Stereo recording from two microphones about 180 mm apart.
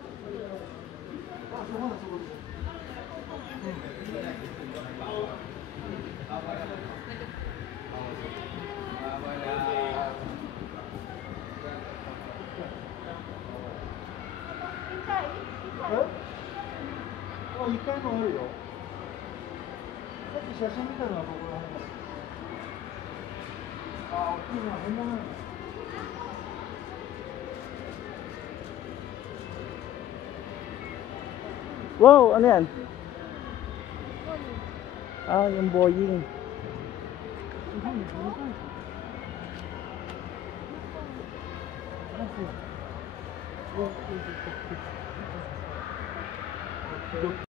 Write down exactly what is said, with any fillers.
あ、いっかいのあるよ。さっき写真見たのはここら辺だ。あ、大きいな、本物なの。Wow, ano yan? Ah, yung Boeing.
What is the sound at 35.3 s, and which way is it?
Speech, 20° left (ahead or behind).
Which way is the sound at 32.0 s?
10° left (ahead or behind).